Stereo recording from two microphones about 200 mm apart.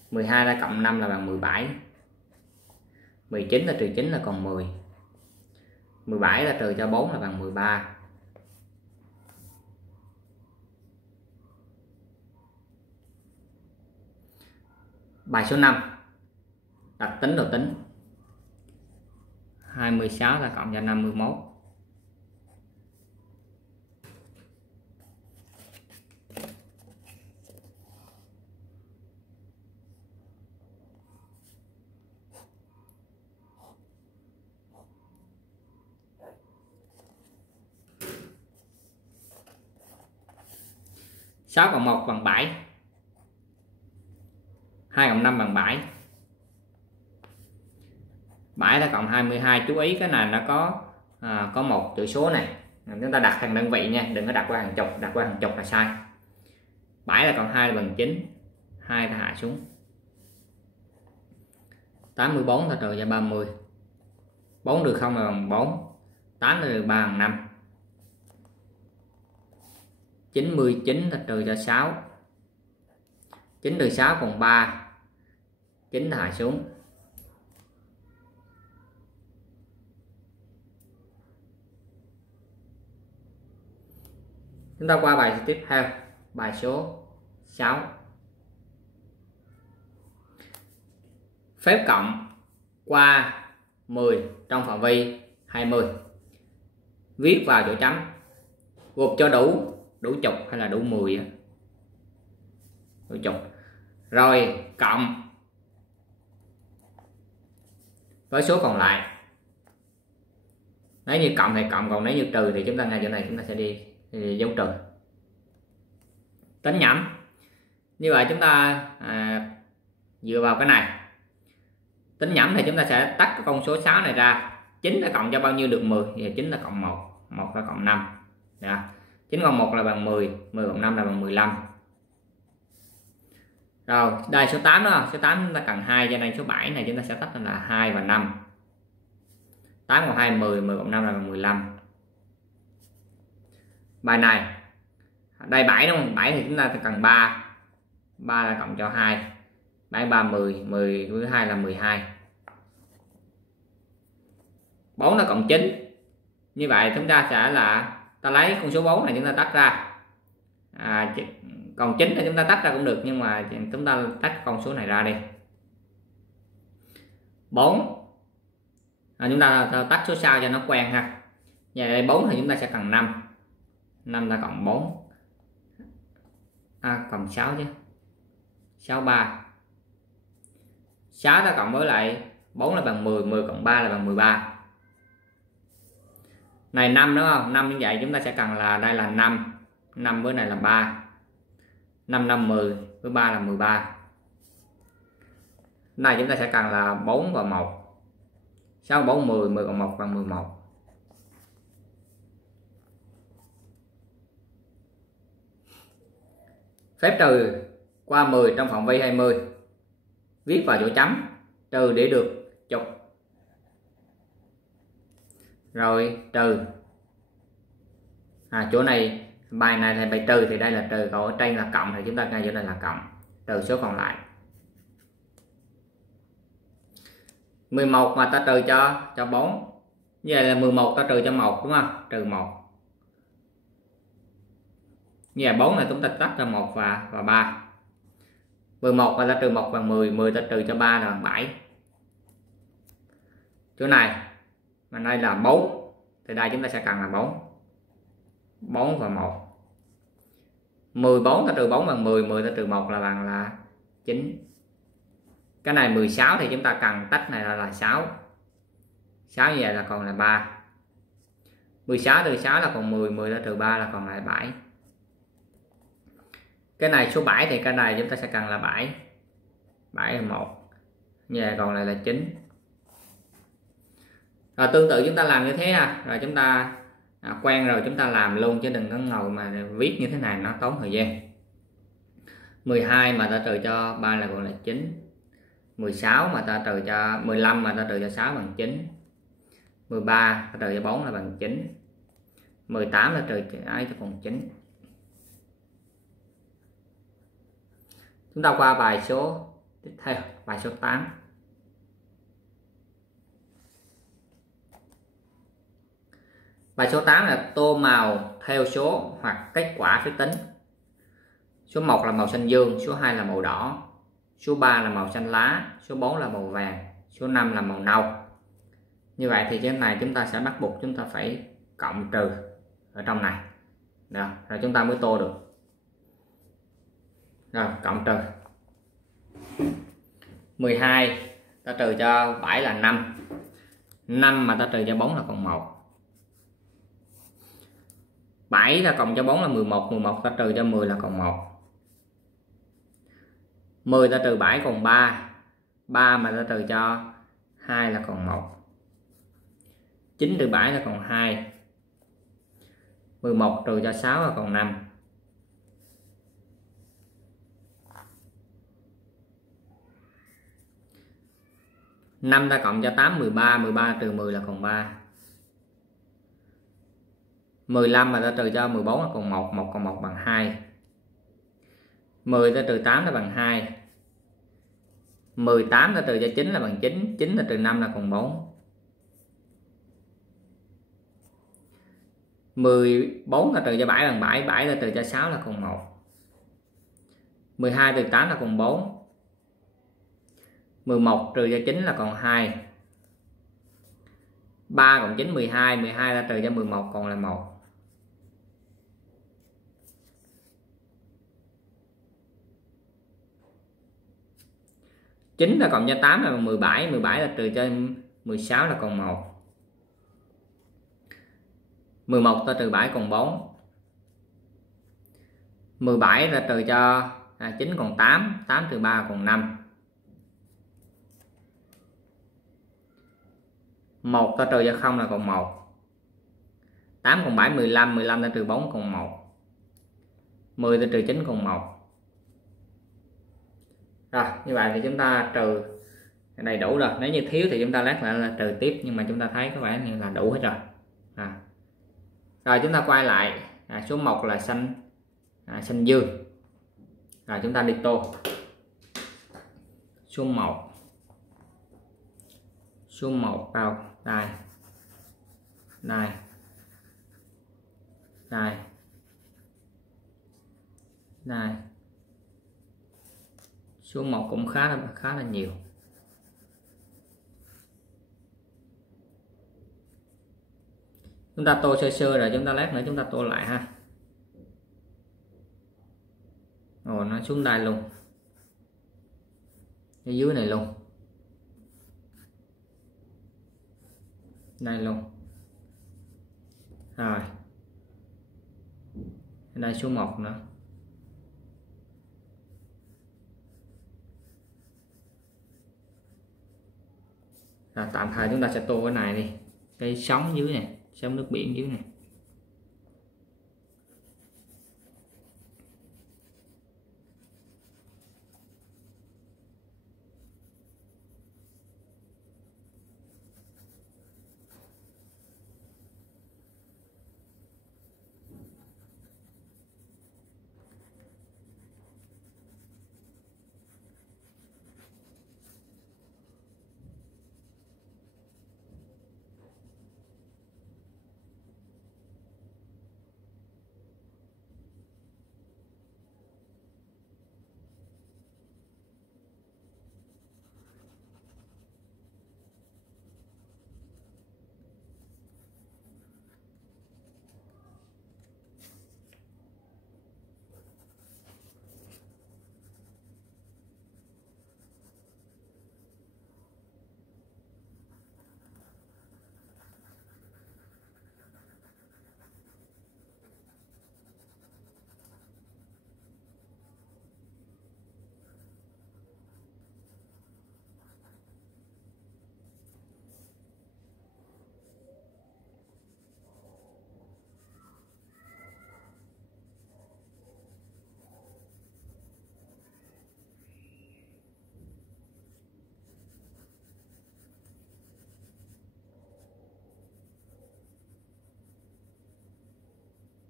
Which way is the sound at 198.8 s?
20° left (ahead or behind).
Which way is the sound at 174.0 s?
30° left (ahead or behind).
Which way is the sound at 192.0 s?
25° left (ahead or behind).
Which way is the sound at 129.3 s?
30° left (ahead or behind).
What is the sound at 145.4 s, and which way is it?
Speech, 20° left (ahead or behind).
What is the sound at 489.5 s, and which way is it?
Speech, 25° left (ahead or behind).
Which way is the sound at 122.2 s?
30° left (ahead or behind).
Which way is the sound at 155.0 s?
30° left (ahead or behind).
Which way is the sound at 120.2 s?
25° left (ahead or behind).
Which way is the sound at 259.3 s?
15° left (ahead or behind).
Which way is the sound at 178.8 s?
30° left (ahead or behind).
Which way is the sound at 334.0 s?
25° left (ahead or behind).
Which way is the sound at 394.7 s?
20° left (ahead or behind).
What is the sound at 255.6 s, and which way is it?
Speech, 15° left (ahead or behind).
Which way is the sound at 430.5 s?
20° left (ahead or behind).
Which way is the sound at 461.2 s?
20° left (ahead or behind).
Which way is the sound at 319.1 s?
15° left (ahead or behind).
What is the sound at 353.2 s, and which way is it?
A man's voice, 20° left (ahead or behind).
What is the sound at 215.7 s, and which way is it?
Speech, 20° left (ahead or behind).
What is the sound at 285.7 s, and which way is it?
Speech, 15° left (ahead or behind).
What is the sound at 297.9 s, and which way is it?
Speech, 15° left (ahead or behind).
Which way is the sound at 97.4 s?
25° left (ahead or behind).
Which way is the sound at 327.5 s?
20° left (ahead or behind).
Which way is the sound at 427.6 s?
20° left (ahead or behind).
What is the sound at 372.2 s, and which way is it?
A man's voice, 20° left (ahead or behind).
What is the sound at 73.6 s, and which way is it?
Speech, 20° left (ahead or behind).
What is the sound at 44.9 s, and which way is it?
Speech, 30° left (ahead or behind).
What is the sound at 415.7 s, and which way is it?
Speech, 20° left (ahead or behind).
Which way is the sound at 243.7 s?
20° left (ahead or behind).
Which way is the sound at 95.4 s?
25° left (ahead or behind).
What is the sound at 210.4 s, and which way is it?
A man's voice, 15° left (ahead or behind).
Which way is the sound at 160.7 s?
30° left (ahead or behind).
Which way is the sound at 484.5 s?
20° left (ahead or behind).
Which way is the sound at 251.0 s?
20° left (ahead or behind).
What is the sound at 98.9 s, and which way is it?
Speech, 25° left (ahead or behind).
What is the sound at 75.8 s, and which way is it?
Speech, 20° left (ahead or behind).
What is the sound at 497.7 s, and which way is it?
Speech, 20° left (ahead or behind).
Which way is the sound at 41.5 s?
30° left (ahead or behind).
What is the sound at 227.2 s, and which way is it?
Speech, 15° left (ahead or behind).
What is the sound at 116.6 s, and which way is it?
Speech, 30° left (ahead or behind).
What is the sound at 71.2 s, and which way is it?
Speech, 25° left (ahead or behind).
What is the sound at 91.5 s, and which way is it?
Speech, 25° left (ahead or behind).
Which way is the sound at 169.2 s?
30° left (ahead or behind).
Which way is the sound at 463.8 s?
25° left (ahead or behind).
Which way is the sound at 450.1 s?
30° left (ahead or behind).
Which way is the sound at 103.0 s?
25° left (ahead or behind).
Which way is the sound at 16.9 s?
20° left (ahead or behind).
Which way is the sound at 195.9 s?
20° left (ahead or behind).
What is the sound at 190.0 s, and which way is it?
Speech, 25° left (ahead or behind).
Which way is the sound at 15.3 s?
15° left (ahead or behind).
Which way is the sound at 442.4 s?
20° left (ahead or behind).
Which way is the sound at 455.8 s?
30° left (ahead or behind).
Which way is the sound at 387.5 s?
20° left (ahead or behind).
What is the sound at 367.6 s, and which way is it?
A man's voice, 20° left (ahead or behind).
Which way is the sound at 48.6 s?
30° left (ahead or behind).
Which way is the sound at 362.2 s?
20° left (ahead or behind).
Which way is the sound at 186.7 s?
25° left (ahead or behind).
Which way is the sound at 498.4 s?
25° left (ahead or behind).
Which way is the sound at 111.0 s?
20° left (ahead or behind).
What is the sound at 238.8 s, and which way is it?
Speech, 15° left (ahead or behind).